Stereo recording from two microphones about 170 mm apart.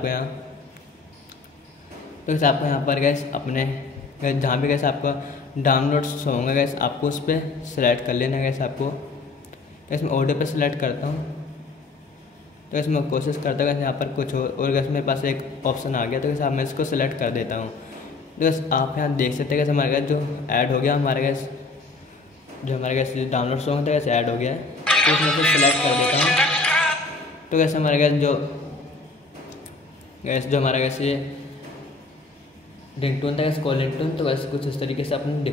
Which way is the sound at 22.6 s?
45° left (ahead or behind).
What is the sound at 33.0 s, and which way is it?
A man's voice, 35° left (ahead or behind).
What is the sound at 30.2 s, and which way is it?
A man's voice, 45° left (ahead or behind).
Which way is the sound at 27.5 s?
45° left (ahead or behind).